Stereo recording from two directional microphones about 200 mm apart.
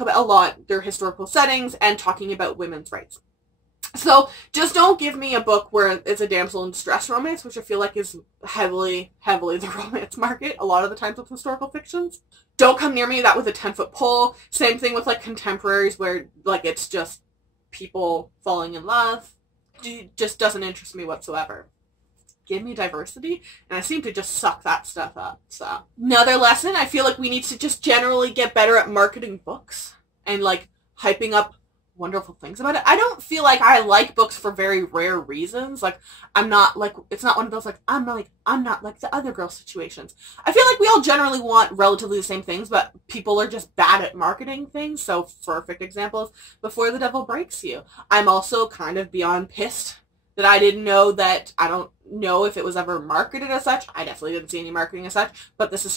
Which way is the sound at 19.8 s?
15° right (ahead or behind).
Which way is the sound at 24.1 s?
15° right (ahead or behind).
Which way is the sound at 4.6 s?
15° right (ahead or behind).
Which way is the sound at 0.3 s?
15° right (ahead or behind).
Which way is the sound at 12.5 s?
15° right (ahead or behind).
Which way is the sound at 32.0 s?
15° right (ahead or behind).